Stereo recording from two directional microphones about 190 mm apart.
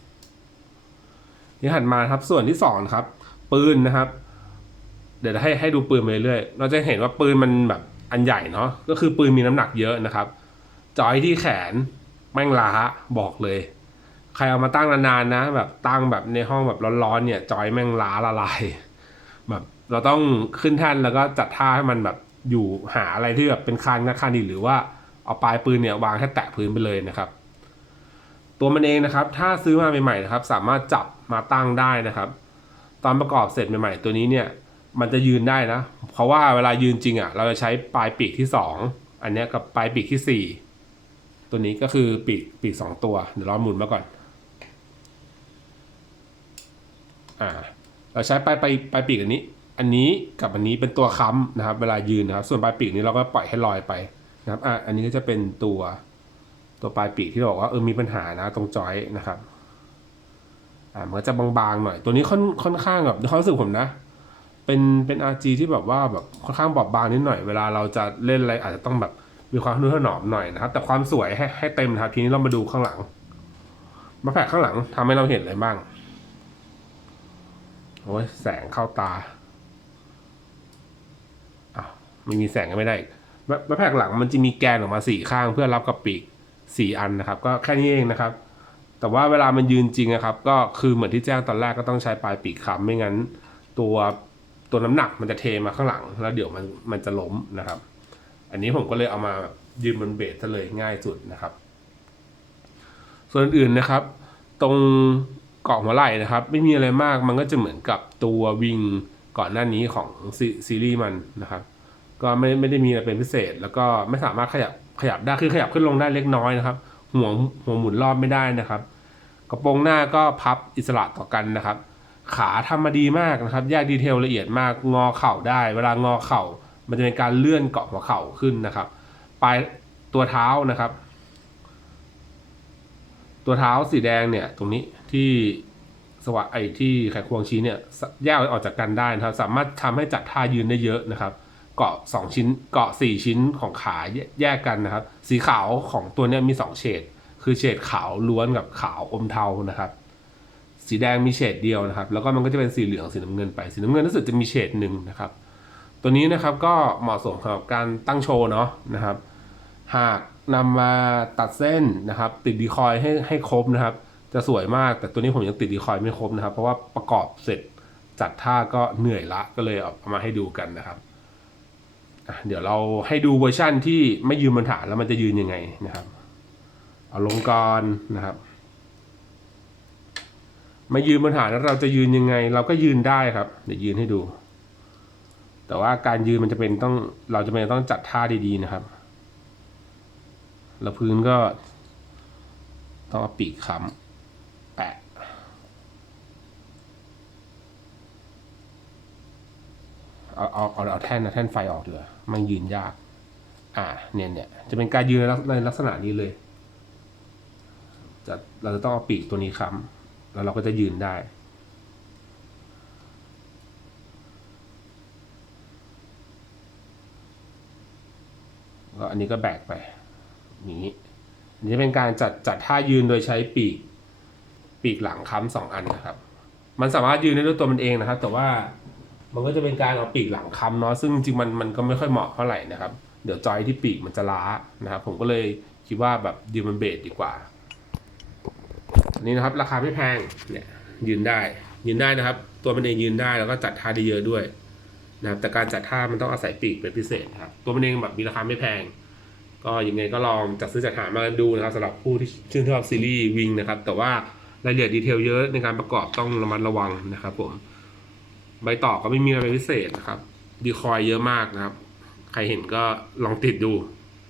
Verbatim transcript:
นี่หันมาครับส่วนที่สองครับปืนนะครับเดี๋ยวให้ให้ดูปืนไปเรื่อยเราจะเห็นว่าปืนมันแบบอันใหญ่เนาะก็คือปืนมีน้ำหนักเยอะนะครับจอยที่แขนแม่งล้าบอกเลยใครเอามาตั้งนานๆนะแบบตั้งแบบในห้องแบบร้อนๆเนี่ยจอยแม่งล้าละลายแบบเราต้องขึ้นแท่นแล้วก็จัดท่าให้มันแบบอยู่หาอะไรที่แบบเป็นคานกับคานอีกหรือว่าเอาปลายปืนเนี่ยวางแค่แตะพื้นไปเลยนะครับตัวมันเองนะครับถ้าซื้อมาใหม่ๆนะครับสามารถจับมาตั้งได้นะครับตอนประกอบเสร็จใหม่ๆตัวนี้เนี่ยมันจะยืนได้นะเพราะว่าเวลายืนจริงอ่ะเราจะใช้ปลายปีกที่สองอันนี้กับปลายปีกที่สี่ตัวนี้ก็คือปีกปีกสองตัวเดี๋ยวเราหมุนมาก่อนอ่าเราใช้ปลายปลายปลายปีกอันนี้อันนี้กับอันนี้เป็นตัวค้ำนะครับเวลายืนนะครับส่วนปลายปีกนี้เราก็ปล่อยให้ลอยไปนะครับอ่าอันนี้ก็จะเป็นตัวตัวปลายปีกที่บอกว่าเออมีปัญหานะตรงจอยนะครับอ่ามันก็จะบางๆหน่อยตัวนี้ค่อนค่อนข้างแบบในความรู้สึกผมนะเป็นเป็น อาร์ จี ที่แบบว่าแบบค่อนข้างบอบบางนิดหน่อยเวลาเราจะเล่นอะไรอาจจะต้องแบบมีความนุ่มถนอมหน่อยนะครับแต่ความสวยให้ให้เต็มนะครับทีนี้เรามาดูข้างหลังมาแผกข้างหลังทำให้เราเห็นอะไรบ้างโอ้ยแสงเข้าตาอ่ะไม่มีแสงก็ไม่ได้มาแผกหลังมันจะมีแกนออกมาสี่ข้างเพื่อรับกับปีกสี่อันนะครับก็แค่นี้เองนะครับแต่ว่าเวลามันยืนจริงนะครับก็คือเหมือนที่แจ้งตอนแรกก็ต้องใช้ปลายปีกค้ำไม่งั้นตัวตัวน้ำหนักมันจะเทมาข้างหลังแล้วเดี๋ยวมันมันจะล้มนะครับอันนี้ผมก็เลยเอามายืนบนเบสซะเลยง่ายสุดนะครับส่วนอื่นนะครับตรงเกาะหัวไหล่นะครับไม่มีอะไรมากมันก็จะเหมือนกับตัววิงก่อนหน้านี้ของซีรีส์มันนะครับก็ไม่ไม่ได้มีอะไรเป็นพิเศษแล้วก็ไม่สามารถขยับขยับได้คือขยับขึ้นลงได้เล็กน้อยนะครับหัวหัวหมุนรอบไม่ได้นะครับกระโปรงหน้าก็พับอิสระต่อกันนะครับขาทำมาดีมากนะครับแยกดีเทลละเอียดมากงอเข่าได้เวลางอเข่ามันจะเป็นการเลื่อนเกาะหัวเข่าขึ้นนะครับปลายตัวเท้านะครับตัวเท้าสีแดงเนี่ยตรงนี้ที่สว่างไอ้ที่ไขควงชี้เนี่ยแยกออกจากกันได้นะครับสามารถทำให้จัดท่ายืนได้เยอะนะครับเกาะสองชิ้นเกาะสี่ชิ้นของขาแยกกันนะครับสีขาวของตัวนี้มีสองเฉดคือเฉดขาวล้วนกับขาวอมเทานะครับสีแดงมีเฉดเดียวนะครับแล้วก็มันก็จะเป็นสีเหลืองสีน้ำเงินไปสีน้ำเงินรู้สึกจะมีเฉดหนึ่งนะครับตัวนี้นะครับก็เหมาะสมกับการตั้งโชว์เนาะนะครับหากนำมาตัดเส้นนะครับติดดีคอยให้ให้ครบนะครับจะสวยมากแต่ตัวนี้ผมยังติดดีคอยไม่ครบนะครับเพราะว่าประกอบเสร็จจัดท่าก็เหนื่อยละก็เลยเอามาให้ดูกันนะครับเดี๋ยวเราให้ดูเวอร์ชั่นที่ไม่ยืนบนฐานแล้วมันจะยืนยังไงนะครับเอาลงก่อนนะครับมายืนบนฐานแล้วเราจะยืนยังไงเราก็ยืนได้ครับเดี๋ยวยืนให้ดูแต่ว่าการยืนมันจะเป็นต้องเราจะเป็นต้องจัดท่าดีๆนะครับแล้วพื้นก็ต้องเอาปีกค้ำแปะเอาเอาเอาเอาแท่นนะแท่นไฟออกเลยมันยืนยากอ่าเนี่ยเนี่ยจะเป็นการยืนในลักษณะนี้เลยจะเราจะต้องเอาปีกตัวนี้ค้ำแล้วเราก็จะยืนได้ก็อันนี้ก็แบกไปอย่างนี้อันนี้เป็นการจัดจัดท่ายืนโดยใช้ปีกปีกหลังค้ำสองอันนะครับมันสามารถยืนได้ด้วยตัวมันเองนะครับแต่ว่ามันก็จะเป็นการเอาปีกหลังค้ำเนาะซึ่งจริงมันมันก็ไม่ค่อยเหมาะเท่าไหร่นะครับเดี๋ยวจอยที่ปีกมันจะล้านะครับผมก็เลยคิดว่าแบบยืนบนเบสดีกว่าอันนี้นะครับราคาไม่แพงเนี่ยยืนได้ยืนได้นะครับตัวมันเองยืนได้แล้วก็จัดท่าได้เยอะด้วยนะครับแต่การจัดท่ามันต้องอาศัยปีกเป็นพิเศษครับตัวมันเองแบบมีราคาไม่แพงก็ยังไงก็ลองจัดซื้อจัดหามาดูนะครับสำหรับผู้ที่ชื่นชอบซีรีส์วิงนะครับแต่ว่ารายละเอียดดีเทลเยอะในการประกอบต้องระมัดระวังนะครับผมใบต่อก็ไม่มีอะไรพิเศษนะครับดีคอยเยอะมากนะครับใครเห็นก็ลองติดดู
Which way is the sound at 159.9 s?
25° right (ahead or behind).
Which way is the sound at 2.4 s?
30° right (ahead or behind).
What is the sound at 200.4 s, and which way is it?
Speech, 25° right (ahead or behind).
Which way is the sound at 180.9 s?
10° left (ahead or behind).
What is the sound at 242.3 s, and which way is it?
Speech, 20° left (ahead or behind).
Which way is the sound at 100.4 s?
20° right (ahead or behind).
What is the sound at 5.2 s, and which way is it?
A man's voice, 5° right (ahead or behind).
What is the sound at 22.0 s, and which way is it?
Speech, 15° right (ahead or behind).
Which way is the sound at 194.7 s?
25° right (ahead or behind).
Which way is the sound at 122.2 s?
5° left (ahead or behind).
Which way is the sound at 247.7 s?
5° left (ahead or behind).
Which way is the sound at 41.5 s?
35° right (ahead or behind).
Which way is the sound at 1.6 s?
10° right (ahead or behind).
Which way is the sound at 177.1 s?
10° left (ahead or behind).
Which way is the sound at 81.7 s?
5° right (ahead or behind).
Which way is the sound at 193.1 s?
25° right (ahead or behind).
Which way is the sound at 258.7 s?
Centre (ahead or behind).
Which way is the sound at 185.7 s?
5° left (ahead or behind).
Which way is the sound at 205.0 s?
10° left (ahead or behind).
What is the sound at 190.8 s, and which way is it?
Speech, 5° left (ahead or behind).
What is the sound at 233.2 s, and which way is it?
Speech, 15° left (ahead or behind).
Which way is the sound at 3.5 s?
15° right (ahead or behind).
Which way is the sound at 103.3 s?
5° left (ahead or behind).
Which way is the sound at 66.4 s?
25° right (ahead or behind).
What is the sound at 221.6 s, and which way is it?
Speech, 15° left (ahead or behind).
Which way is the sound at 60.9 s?
15° right (ahead or behind).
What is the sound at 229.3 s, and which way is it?
Speech, 15° left (ahead or behind).